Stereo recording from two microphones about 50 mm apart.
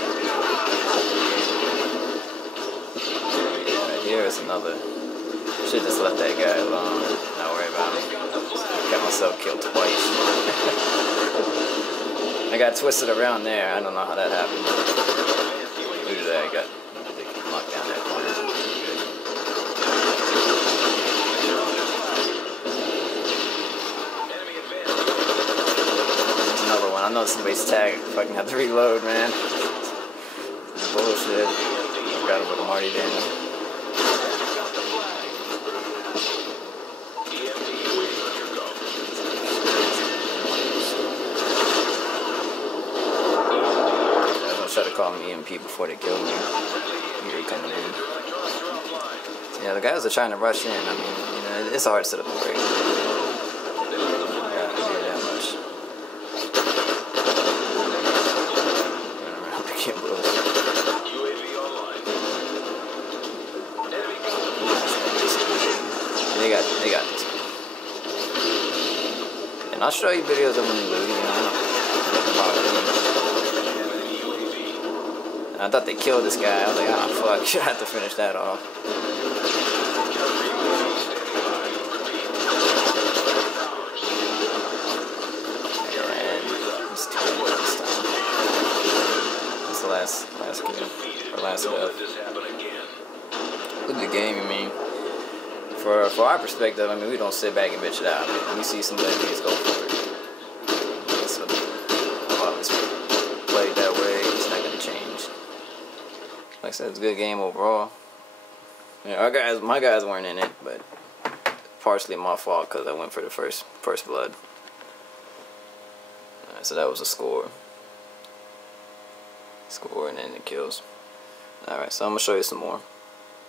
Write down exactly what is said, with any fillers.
Right here is another. Should just let that guy alone. Not worry about it. Got myself killed twice. I got twisted around there. I don't know how that happened. Look at that. I got knocked down that corner. There's another one. I know somebody's tag. Fucking have to reload, man. Bullshit. Forgot about Marty Daniel. Try to call me E M P before they kill me. Here he coming in. So yeah, the guys are trying to rush in. I mean, you know, it's a hard setup to break. Yeah, not that much. Running around picking bullets. They got, they got this. And I'll show you videos of when you lose. You know, I don't have a problem. I thought they killed this guy. I was like, oh fuck, I have to finish that off. And it's two this time. That's the last, last kill, or last death. Look at the game, I mean. For, for our perspective, I mean, we don't sit back and bitch it out. I mean, when we see somebody, we just go for it. So, I've always played that way. It's not going to change. Like I said, it's a good game overall. Yeah, our guys, my guys weren't in it, but partially my fault because I went for the first first blood. Alright, so that was a score. Score and then the kills. Alright, so I'm gonna show you some more.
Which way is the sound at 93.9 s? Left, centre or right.
Centre.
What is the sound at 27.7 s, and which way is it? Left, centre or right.
Speech, centre.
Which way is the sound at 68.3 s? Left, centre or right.
Centre.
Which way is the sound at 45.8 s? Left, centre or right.
Centre.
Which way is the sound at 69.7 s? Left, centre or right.
Centre.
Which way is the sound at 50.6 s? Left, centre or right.
Left.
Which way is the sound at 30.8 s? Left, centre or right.
Centre.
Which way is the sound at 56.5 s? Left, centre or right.
Centre.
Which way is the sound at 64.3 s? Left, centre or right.
Centre.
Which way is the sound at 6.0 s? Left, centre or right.
Centre.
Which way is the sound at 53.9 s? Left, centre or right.
Centre.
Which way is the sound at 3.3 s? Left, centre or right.
Centre.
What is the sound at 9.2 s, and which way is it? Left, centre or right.
Speech, centre.